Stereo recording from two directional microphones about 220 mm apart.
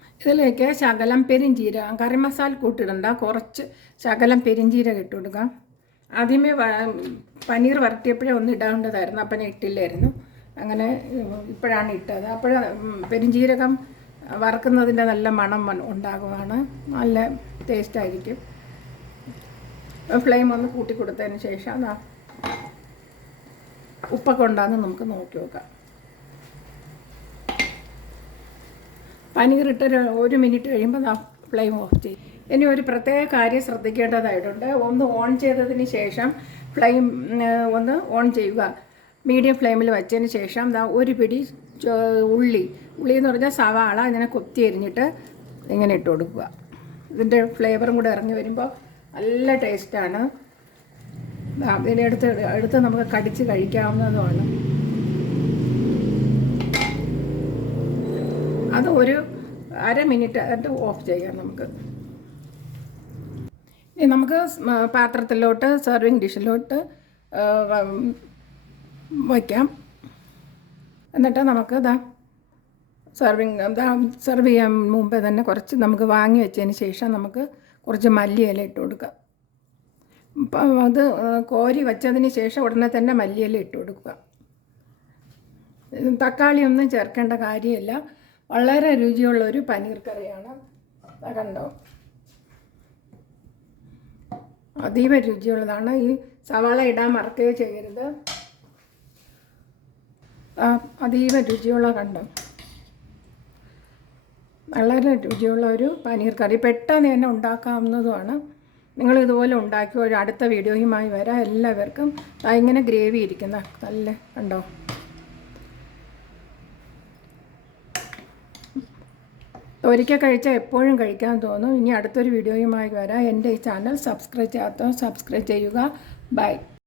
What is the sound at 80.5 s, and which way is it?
A woman's voice, 50° left (ahead or behind).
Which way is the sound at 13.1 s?
50° left (ahead or behind).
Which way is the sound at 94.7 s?
50° left (ahead or behind).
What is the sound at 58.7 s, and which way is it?
Vehicle, 50° left (ahead or behind).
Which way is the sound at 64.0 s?
40° left (ahead or behind).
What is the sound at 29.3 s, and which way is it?
A woman's voice, 45° left (ahead or behind).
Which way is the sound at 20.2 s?
50° left (ahead or behind).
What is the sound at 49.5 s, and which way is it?
A woman's voice, 45° left (ahead or behind).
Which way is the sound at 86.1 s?
50° left (ahead or behind).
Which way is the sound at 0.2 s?
50° left (ahead or behind).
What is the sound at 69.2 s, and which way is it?
A woman's voice, 50° left (ahead or behind).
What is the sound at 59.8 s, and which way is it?
A woman's voice, 45° left (ahead or behind).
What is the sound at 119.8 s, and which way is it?
A woman's voice, 50° left (ahead or behind).